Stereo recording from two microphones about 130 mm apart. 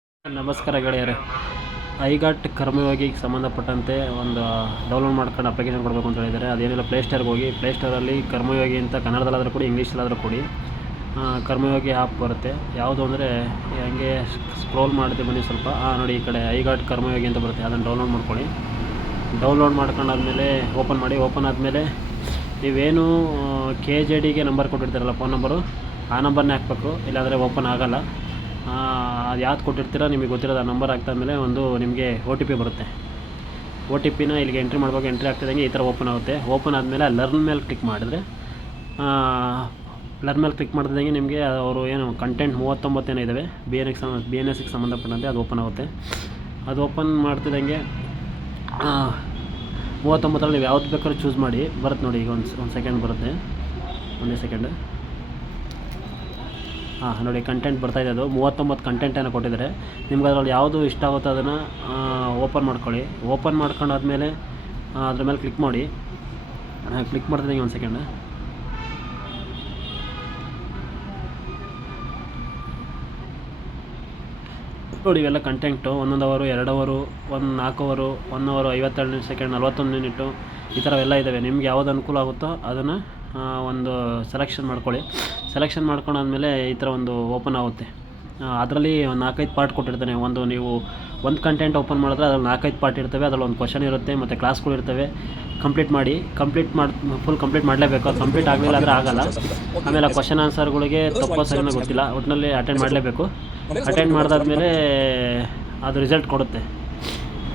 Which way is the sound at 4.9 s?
20° right (ahead or behind).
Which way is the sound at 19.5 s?
15° right (ahead or behind).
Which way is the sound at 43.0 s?
5° right (ahead or behind).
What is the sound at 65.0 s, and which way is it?
Speech, 10° right (ahead or behind).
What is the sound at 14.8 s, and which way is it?
Speech, 15° right (ahead or behind).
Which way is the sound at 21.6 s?
15° right (ahead or behind).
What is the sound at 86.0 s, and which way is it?
A man's voice, 10° right (ahead or behind).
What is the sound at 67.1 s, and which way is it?
Speech, 25° right (ahead or behind).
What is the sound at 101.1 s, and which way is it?
A man's voice, centre (ahead or behind).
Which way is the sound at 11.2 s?
15° right (ahead or behind).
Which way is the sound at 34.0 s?
10° right (ahead or behind).